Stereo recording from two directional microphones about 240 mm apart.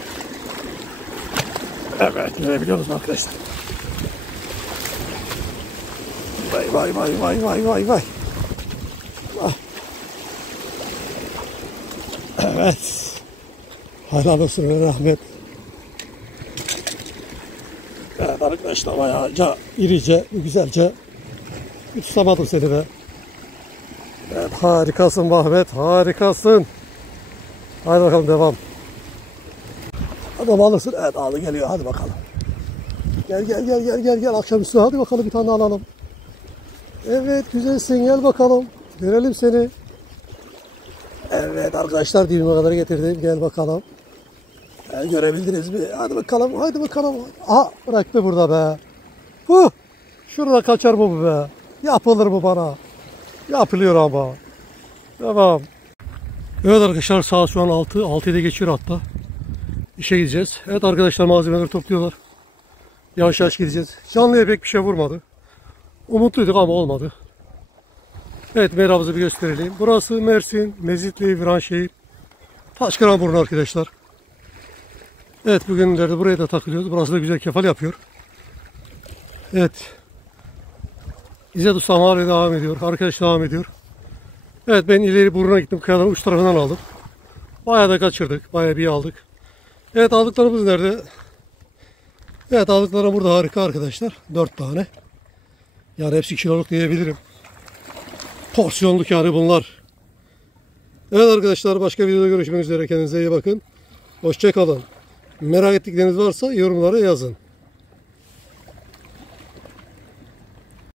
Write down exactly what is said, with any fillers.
Evet, görebiliyoruz mu arkadaşlar? Vay vay vay vay vay vay vay. Evet. Helal olsun ve rahmet. Evet arkadaşlar, bayağı irice, güzelce bir tutamadım seni be. Evet, harikasın Mehmet, harikasın. Hadi bakalım, devam. Adam alırsın. Evet, ağlı geliyor, hadi bakalım. Gel gel gel gel gel gel akşamüstü, hadi bakalım bir tane daha alalım. Evet, güzelsin, gel bakalım. Görelim seni. Evet arkadaşlar, dibime kadar getirdim, gel bakalım. Yani görebildiniz mi? Hadi bakalım, hadi bakalım. Aha, bıraktı burada be. Huh, şurada kaçar mı bu be? Yapılır mı bana? Yapılıyor ama. Tamam. Evet arkadaşlar, saat şu an altı, altıya geçiyor hatta. İşe gideceğiz. Evet arkadaşlar, malzemeleri topluyorlar. Yavaş yavaş gideceğiz. Canlıya pek bir şey vurmadı. Umutluyduk ama olmadı. Evet, meramızı bir gösterelim. Burası Mersin, Mezitli, Viranşehir, Taşkıranburnu arkadaşlar. Evet, bugünlerde buraya da takılıyoruz. Burası da güzel kefal yapıyor. Evet. İzzet Usta hala devam ediyor. Arkadaş devam ediyor. Evet, ben ileri burnuna gittim. Kayaların uç tarafından aldım. Bayağı da kaçırdık. Bayağı bir aldık. Evet, aldıklarımız nerede? Evet, aldıklarım burada harika arkadaşlar. dört tane. Yani hepsi kiloluk diyebilirim. Porsiyonluk yani bunlar. Evet arkadaşlar, başka videoda görüşmek üzere. Kendinize iyi bakın. Hoşça kalın. Merak ettikleriniz varsa yorumlara yazın.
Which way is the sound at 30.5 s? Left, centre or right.
Centre.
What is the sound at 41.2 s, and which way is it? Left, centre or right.
Speech, centre.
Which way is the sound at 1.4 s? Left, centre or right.
Centre.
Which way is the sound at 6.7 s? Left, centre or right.
Centre.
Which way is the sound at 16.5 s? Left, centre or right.
Right.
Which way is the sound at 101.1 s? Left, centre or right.
Centre.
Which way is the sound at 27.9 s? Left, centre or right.
Centre.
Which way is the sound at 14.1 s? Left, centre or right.
Left.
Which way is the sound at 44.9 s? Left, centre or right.
Centre.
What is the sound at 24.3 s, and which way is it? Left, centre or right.
Speech, centre.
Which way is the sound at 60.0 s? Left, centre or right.
Centre.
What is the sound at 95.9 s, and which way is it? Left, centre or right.
Speech, centre.